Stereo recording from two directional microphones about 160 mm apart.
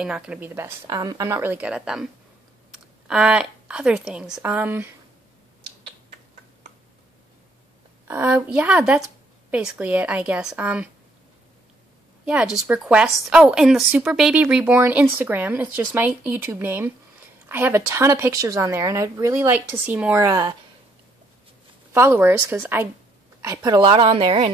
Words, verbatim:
not going to be the best. Um, I'm not really good at them. Uh, other things. Um, uh, yeah, that's basically it, I guess. Um, yeah, just requests. Oh, and the Super Baby Reborn Instagram. It's just my YouTube name. I have a ton of pictures on there, and I'd really like to see more uh, followers, because I, I put a lot on there, and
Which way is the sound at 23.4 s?
25° right (ahead or behind).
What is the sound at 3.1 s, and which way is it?
Speech, 5° right (ahead or behind).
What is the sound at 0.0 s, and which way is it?
Speech, 5° right (ahead or behind).